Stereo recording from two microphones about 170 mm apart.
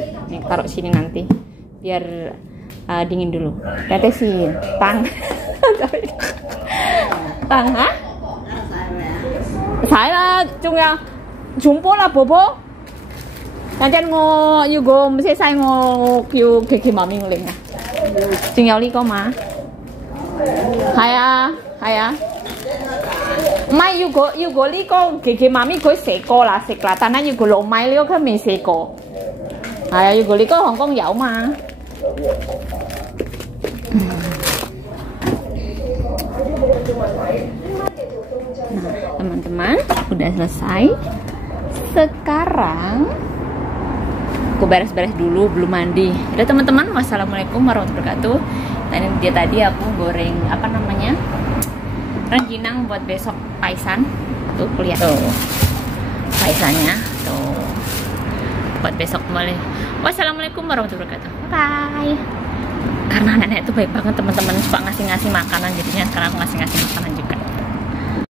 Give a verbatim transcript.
Nih, taruh sini nanti biar uh, dingin dulu. Tetesin tang. tang hả? Phải là chung ya. Jumbo là bobo. Nanti ngo yugo mesti saya ngo kêu kiki mami nguling à. Chừng nhau đi có mà. Hay à, hay à. Mai yugo yugo đi có kiki mami có sẻ co là sẻ là,但係yugo lẩu mai liêu佢未sẻ過。係啊yugo đi có Hồng Kông有嘛。Nah, teman-teman, udah selesai. Sekarang aku beres-beres dulu, belum mandi. Udah teman-teman, wassalamualaikum warahmatullahi wabarakatuh. Tadi dia tadi aku goreng apa namanya rengginang buat besok paisan. Tuh kuliah tuh paisannya tuh buat besok boleh. Wassalamualaikum warahmatullahi wabarakatuh. Bye. Karena nenek tuh baik banget teman-teman, suka ngasih-ngasih makanan, jadinya sekarang aku ngasih-ngasih makanan juga.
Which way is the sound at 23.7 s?
15° right (ahead or behind).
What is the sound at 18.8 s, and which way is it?
A woman's voice, 10° right (ahead or behind).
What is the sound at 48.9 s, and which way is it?
Speech, 5° left (ahead or behind).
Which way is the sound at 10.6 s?
15° right (ahead or behind).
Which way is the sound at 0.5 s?
5° right (ahead or behind).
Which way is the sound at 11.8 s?
15° right (ahead or behind).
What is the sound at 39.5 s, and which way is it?
A woman's voice, 10° right (ahead or behind).